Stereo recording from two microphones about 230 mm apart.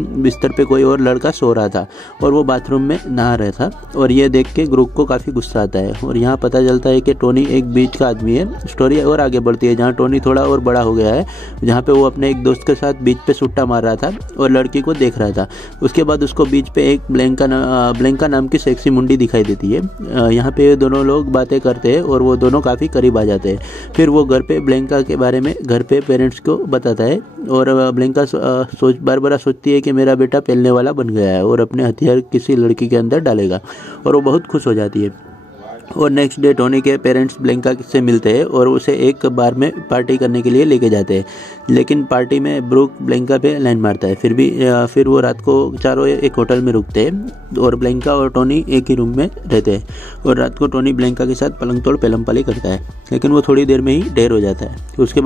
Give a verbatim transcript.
बिस्तर पे कोई और लड़का सो रहा था और वो बाथरूम में नहा रहा था और ये देख के ग्रुप को काफ़ी गुस्सा आता है और यहाँ पता चलता है कि टोनी एक बीच का आदमी है। स्टोरी और आगे बढ़ती है जहाँ टोनी थोड़ा और बड़ा हो गया है, जहाँ पे वो अपने एक दोस्त के साथ बीच पे सुट्टा मार रहा था और लड़की को देख रहा था। उसके बाद उसको बीच पे एक ब्लैंका ना, ब्लैंका नाम की सेक्सी मुंडी दिखाई देती है। यहाँ पे दोनों लोग बातें करते हैं और वो दोनों काफ़ी करीब आ जाते हैं। फिर वो घर पे ब्लैंका के बारे में घर पे पेरेंट्स को बताता है और ब्लैंका सोच बार बार सोचती है कि मेरा बेटा पेलने वाला बन गया है और अपने हथियार किसी लड़की के अंदर डालेगा और वो बहुत खुश हो जाती है। और नेक्स्ट डे टोनी के पेरेंट्स ब्लैंका से मिलते हैं और उसे एक बार में पार्टी करने के लिए लेके जाते हैं, लेकिन पार्टी में ब्रूक ब्लैंका पे लाइन मारता है। फिर भी फिर वो रात को चारों एक होटल में रुकते हैं और ब्लैंका और टोनी एक ही रूम में रहते हैं और रात को टोनी ब्लैंका के साथ पलंग तोड़ पेलम पाली करता है, लेकिन वो थोड़ी देर में ही ढेर हो जाता है। उसके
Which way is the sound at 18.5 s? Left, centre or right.
Centre.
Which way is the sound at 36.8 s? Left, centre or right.
Centre.